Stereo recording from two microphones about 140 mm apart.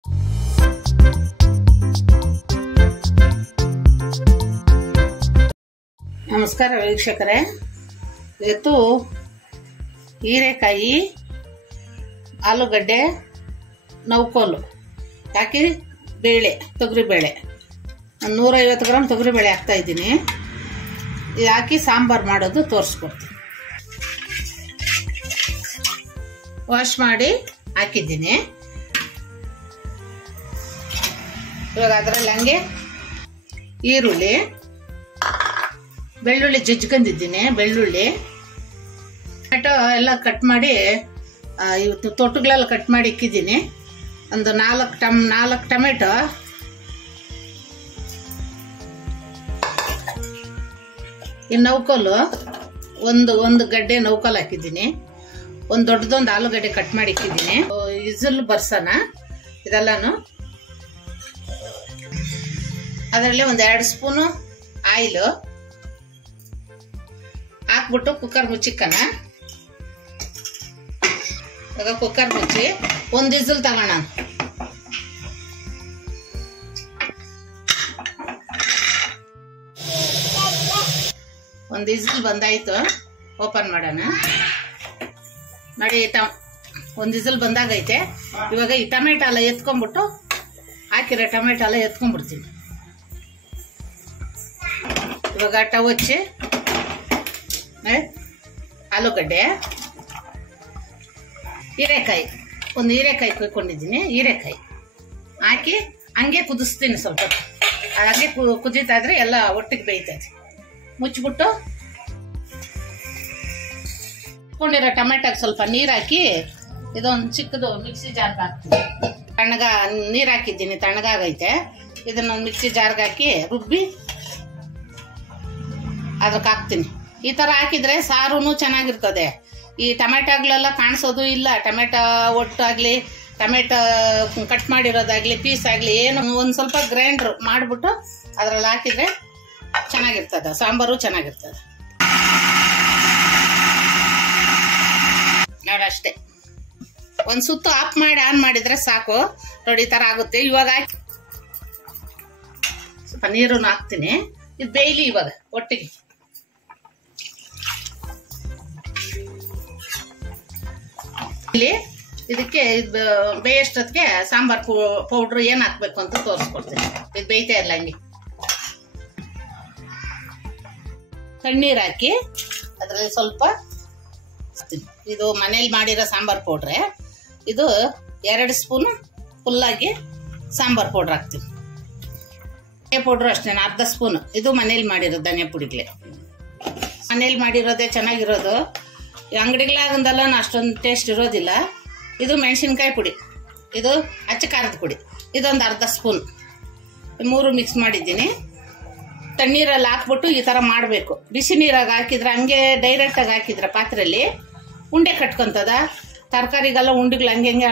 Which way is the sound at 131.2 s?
40° right (ahead or behind).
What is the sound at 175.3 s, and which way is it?
Speech, 60° right (ahead or behind).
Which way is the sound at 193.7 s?
75° right (ahead or behind).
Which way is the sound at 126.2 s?
50° right (ahead or behind).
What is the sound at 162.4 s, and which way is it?
Speech, 90° right.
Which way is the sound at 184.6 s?
80° right.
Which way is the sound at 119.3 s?
45° right (ahead or behind).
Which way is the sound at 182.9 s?
75° right (ahead or behind).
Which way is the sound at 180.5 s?
65° right (ahead or behind).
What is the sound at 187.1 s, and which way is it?
A woman's voice, 70° right (ahead or behind).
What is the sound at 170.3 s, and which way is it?
Music, centre (ahead or behind).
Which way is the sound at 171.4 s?
55° right (ahead or behind).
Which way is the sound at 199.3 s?
70° right (ahead or behind).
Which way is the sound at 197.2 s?
85° right.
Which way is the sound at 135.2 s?
55° right (ahead or behind).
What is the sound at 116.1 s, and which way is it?
A woman's voice, 45° right (ahead or behind).